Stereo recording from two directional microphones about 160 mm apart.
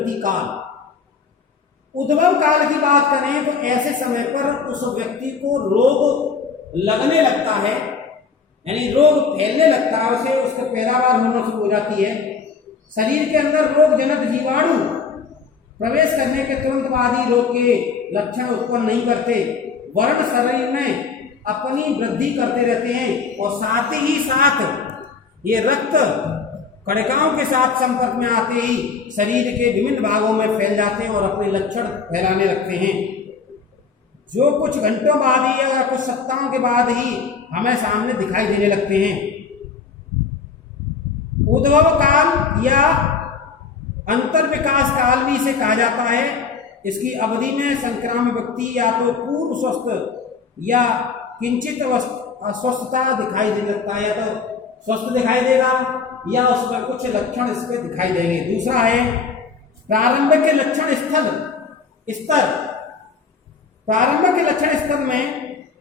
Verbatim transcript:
काल, उद्भव काल की बात करें तो ऐसे समय पर उस व्यक्ति को रोग लगने लगता है, यानी रोग फैलने लगता है, उसे उसका पैदावार होना शुरू हो जाती है। शरीर के अंदर रोग जनक जीवाणु प्रवेश करने के तुरंत बाद ही रोग के लक्षण उत्पन्न नहीं करते, वर्ण शरीर में अपनी वृद्धि करते रहते हैं और साथ ही साथ ये रक्त कणिकाओं के साथ संपर्क में आते ही शरीर के विभिन्न भागों में फैल जाते हैं और अपने लक्षण फैलाने लगते हैं। जो कुछ घंटों बाद ही या कुछ सप्ताहों के बाद ही हमें सामने दिखाई देने लगते हैं। उद्भव काल या अंतर विकास काल भी इसे कहा जाता है। इसकी अवधि में संक्रामक व्यक्ति या तो पूर्व स्वस्थ या किंचित अस्वस्थता दिखाई देने लगता है, या तो स्वस्थ दिखाई देगा या उसमें कुछ लक्षण इसमें दिखाई देंगे। दूसरा है प्रारंभिक के लक्षण स्थल स्तर। प्रारंभिक के लक्षण स्तर में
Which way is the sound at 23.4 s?
65° right (ahead or behind).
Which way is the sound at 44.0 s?
55° right (ahead or behind).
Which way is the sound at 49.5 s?
55° right (ahead or behind).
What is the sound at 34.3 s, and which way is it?
A man's voice, 55° right (ahead or behind).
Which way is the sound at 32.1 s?
55° right (ahead or behind).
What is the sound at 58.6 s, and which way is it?
A man's voice, 55° right (ahead or behind).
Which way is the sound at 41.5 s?
55° right (ahead or behind).